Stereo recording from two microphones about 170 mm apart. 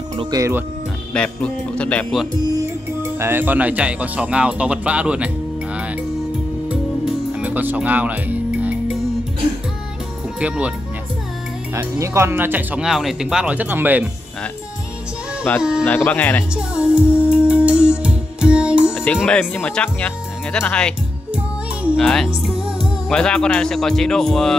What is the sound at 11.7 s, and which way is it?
Speech, 15° right (ahead or behind).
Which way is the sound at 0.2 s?
20° right (ahead or behind).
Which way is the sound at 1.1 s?
5° left (ahead or behind).